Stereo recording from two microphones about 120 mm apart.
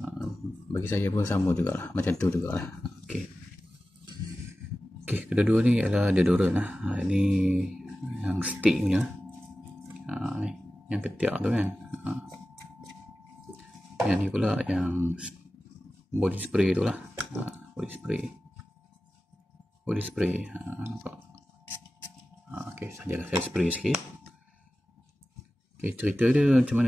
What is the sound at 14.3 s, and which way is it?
Speech, 5° right (ahead or behind).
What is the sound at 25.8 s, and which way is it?
Speech, 15° right (ahead or behind).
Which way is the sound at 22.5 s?
20° right (ahead or behind).